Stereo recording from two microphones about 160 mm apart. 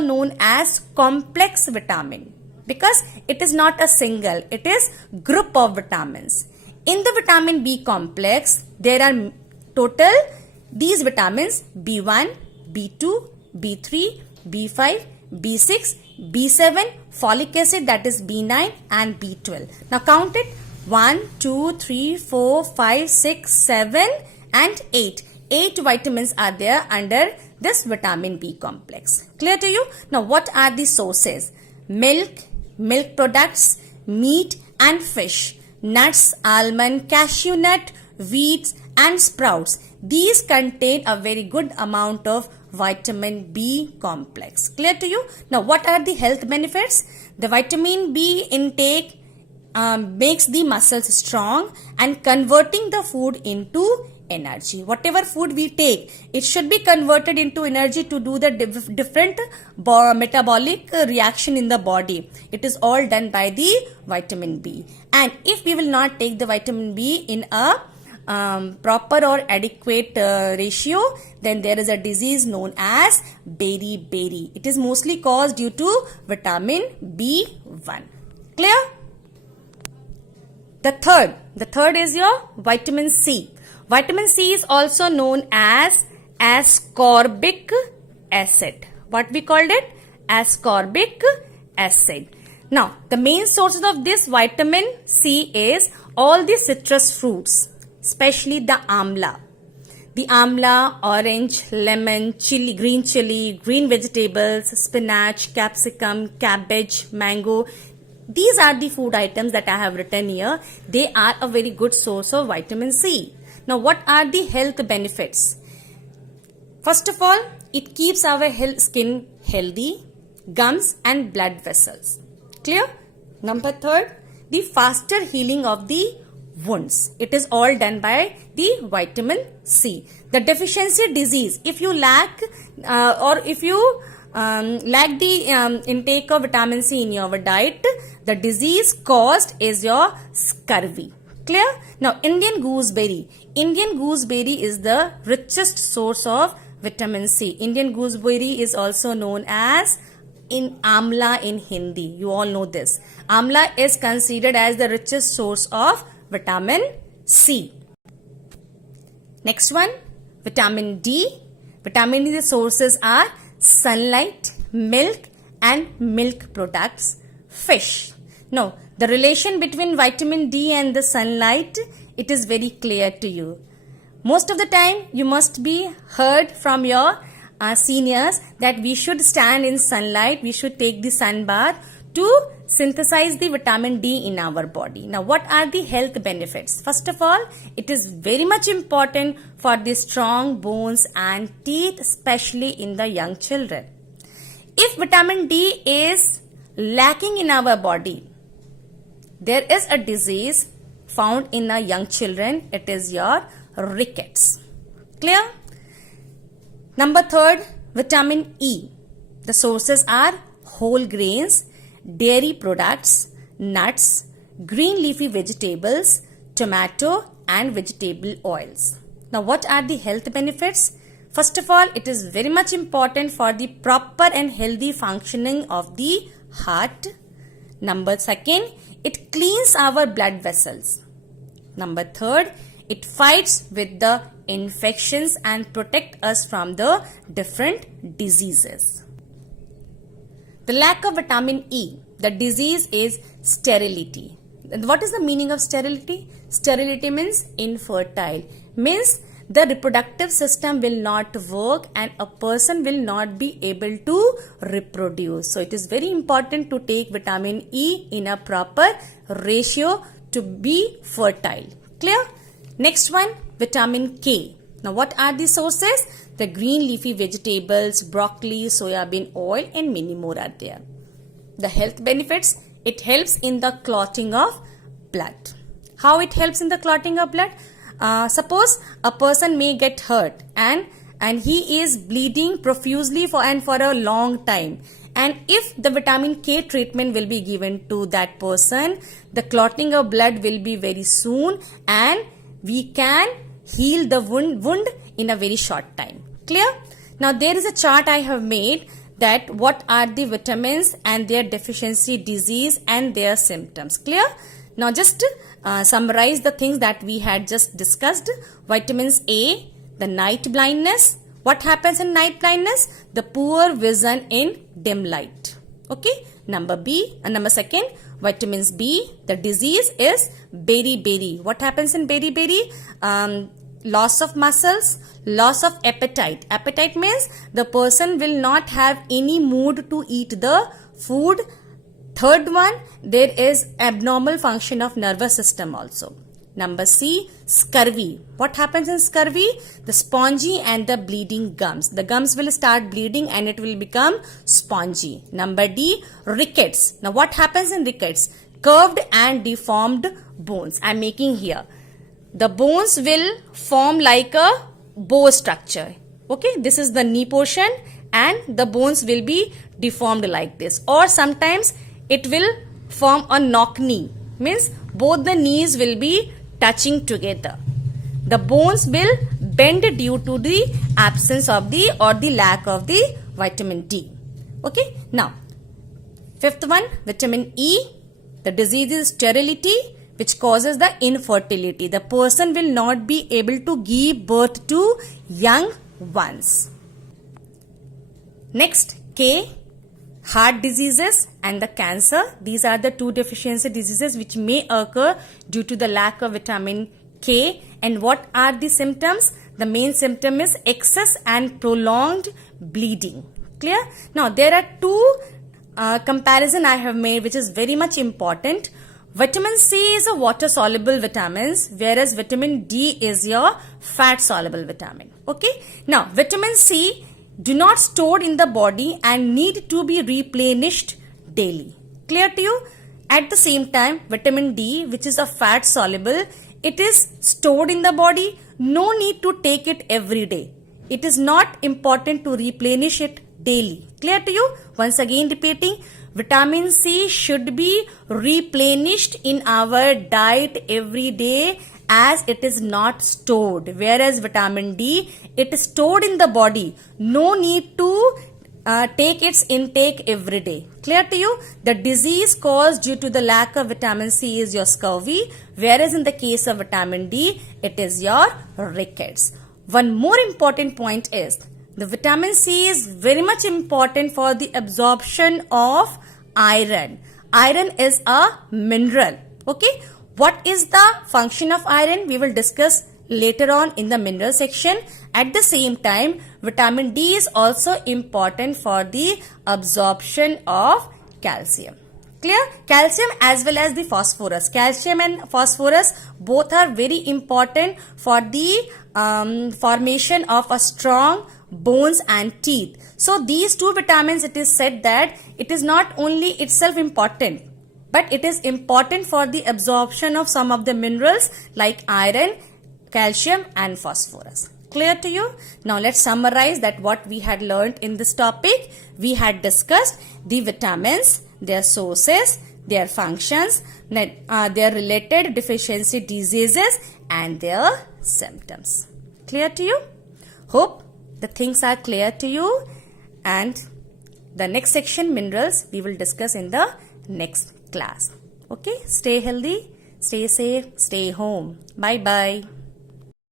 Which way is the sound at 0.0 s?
10° right (ahead or behind).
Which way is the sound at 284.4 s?
25° right (ahead or behind).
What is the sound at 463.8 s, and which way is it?
A woman's voice, 15° right (ahead or behind).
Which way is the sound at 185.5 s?
10° right (ahead or behind).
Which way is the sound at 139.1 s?
15° right (ahead or behind).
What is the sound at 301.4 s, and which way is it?
A woman's voice, 20° right (ahead or behind).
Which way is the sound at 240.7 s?
20° right (ahead or behind).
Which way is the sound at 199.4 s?
15° right (ahead or behind).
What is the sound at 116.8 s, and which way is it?
A woman's voice, 20° right (ahead or behind).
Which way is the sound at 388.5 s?
15° right (ahead or behind).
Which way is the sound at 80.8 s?
15° right (ahead or behind).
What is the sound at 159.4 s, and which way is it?
A woman's voice, 15° right (ahead or behind).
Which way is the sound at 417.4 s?
10° right (ahead or behind).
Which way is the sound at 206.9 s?
20° right (ahead or behind).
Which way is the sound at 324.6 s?
20° right (ahead or behind).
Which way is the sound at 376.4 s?
20° right (ahead or behind).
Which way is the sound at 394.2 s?
10° right (ahead or behind).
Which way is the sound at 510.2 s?
20° right (ahead or behind).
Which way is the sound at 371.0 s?
10° right (ahead or behind).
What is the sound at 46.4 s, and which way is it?
A woman's voice, 20° right (ahead or behind).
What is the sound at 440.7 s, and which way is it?
A woman's voice, 10° right (ahead or behind).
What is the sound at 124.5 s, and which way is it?
A woman's voice, 15° right (ahead or behind).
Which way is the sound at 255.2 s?
15° right (ahead or behind).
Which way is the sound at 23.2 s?
20° right (ahead or behind).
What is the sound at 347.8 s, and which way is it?
A woman's voice, 20° right (ahead or behind).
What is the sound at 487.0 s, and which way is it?
A woman's voice, 15° right (ahead or behind).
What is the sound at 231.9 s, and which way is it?
A woman's voice, 20° right (ahead or behind).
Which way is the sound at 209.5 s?
15° right (ahead or behind).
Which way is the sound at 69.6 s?
20° right (ahead or behind).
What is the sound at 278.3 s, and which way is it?
A woman's voice, 20° right (ahead or behind).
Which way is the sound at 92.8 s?
15° right (ahead or behind).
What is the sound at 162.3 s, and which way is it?
A woman's voice, 15° right (ahead or behind).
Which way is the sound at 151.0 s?
15° right (ahead or behind).